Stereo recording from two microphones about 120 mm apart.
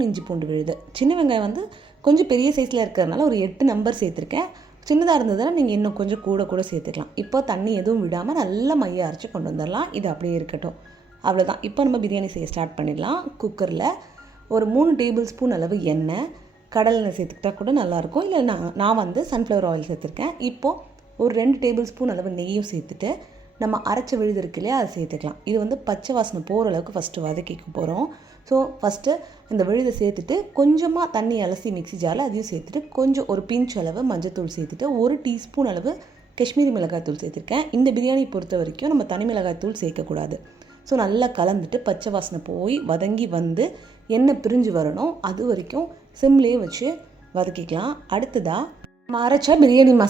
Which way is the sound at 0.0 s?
35° right (ahead or behind).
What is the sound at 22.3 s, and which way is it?
Speech, 40° right (ahead or behind).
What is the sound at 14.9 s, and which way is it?
A woman's voice, 30° right (ahead or behind).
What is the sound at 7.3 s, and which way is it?
A woman's voice, 30° right (ahead or behind).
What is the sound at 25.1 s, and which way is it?
Speech, 45° right (ahead or behind).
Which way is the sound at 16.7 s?
35° right (ahead or behind).